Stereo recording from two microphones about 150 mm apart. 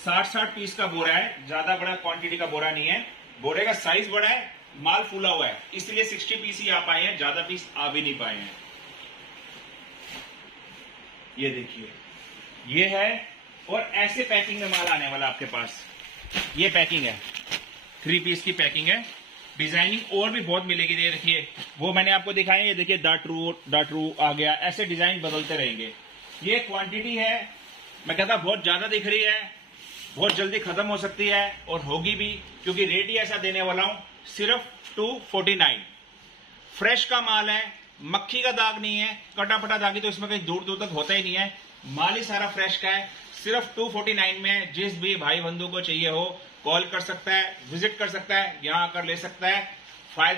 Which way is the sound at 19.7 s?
5° left (ahead or behind).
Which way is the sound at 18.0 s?
15° left (ahead or behind).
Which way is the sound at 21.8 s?
10° right (ahead or behind).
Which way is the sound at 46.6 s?
10° left (ahead or behind).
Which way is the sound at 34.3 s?
5° right (ahead or behind).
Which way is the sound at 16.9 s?
15° right (ahead or behind).